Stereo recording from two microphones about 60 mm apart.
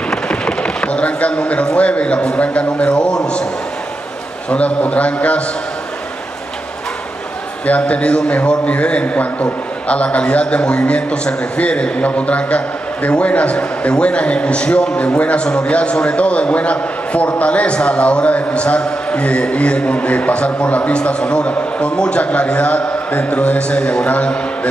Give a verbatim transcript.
Potranca número nueve y la potranca número once son las potrancas que han tenido un mejor nivel en cuanto a la calidad de movimiento se refiere. Una potranca de, buenas, de buena ejecución, de buena sonoridad, sobre todo de buena fortaleza a la hora de pisar y de, y de, de pasar por la pista sonora, con mucha claridad dentro de ese diagonal. De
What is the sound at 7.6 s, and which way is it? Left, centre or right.
A man's voice, left.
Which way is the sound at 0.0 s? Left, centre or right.
Centre.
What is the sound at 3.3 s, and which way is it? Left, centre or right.
A man's voice, centre.